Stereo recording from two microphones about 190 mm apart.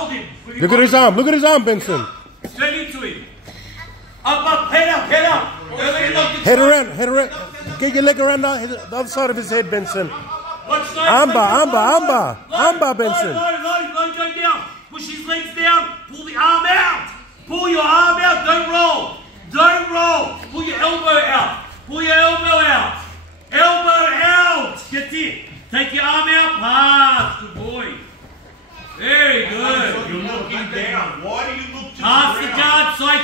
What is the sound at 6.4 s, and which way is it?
A man's voice, 20° left (ahead or behind).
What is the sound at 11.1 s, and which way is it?
Speech, 15° left (ahead or behind).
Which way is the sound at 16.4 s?
Centre (ahead or behind).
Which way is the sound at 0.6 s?
25° left (ahead or behind).